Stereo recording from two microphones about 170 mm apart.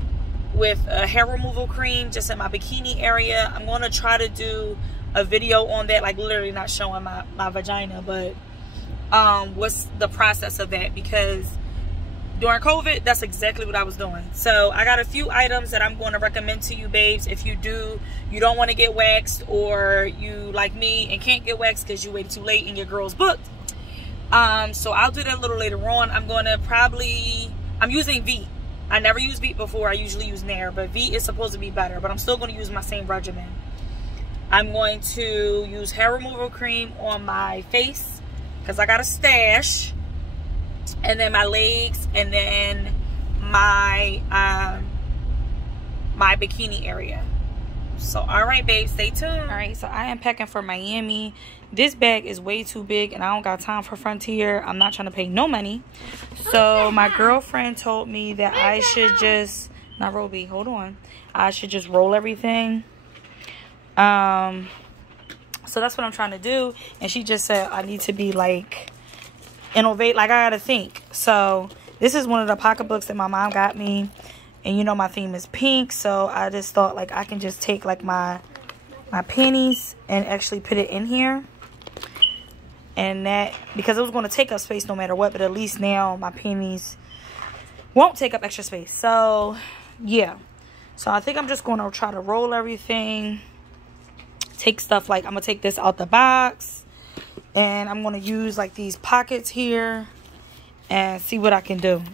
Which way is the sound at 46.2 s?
10° left (ahead or behind).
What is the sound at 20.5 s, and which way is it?
Speech, 15° left (ahead or behind).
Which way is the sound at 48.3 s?
15° left (ahead or behind).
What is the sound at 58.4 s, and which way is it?
A child's voice, 60° right (ahead or behind).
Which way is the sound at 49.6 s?
Centre (ahead or behind).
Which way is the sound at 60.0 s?
60° right (ahead or behind).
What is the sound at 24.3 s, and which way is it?
Speech, 10° left (ahead or behind).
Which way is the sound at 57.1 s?
50° right (ahead or behind).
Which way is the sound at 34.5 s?
20° left (ahead or behind).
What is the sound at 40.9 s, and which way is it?
Speech, 15° left (ahead or behind).